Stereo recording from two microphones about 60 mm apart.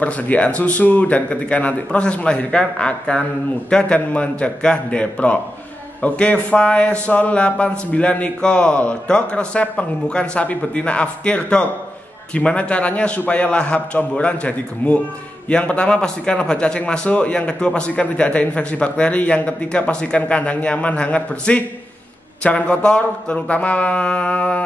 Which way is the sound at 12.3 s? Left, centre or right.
Left.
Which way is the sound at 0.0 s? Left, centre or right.
Left.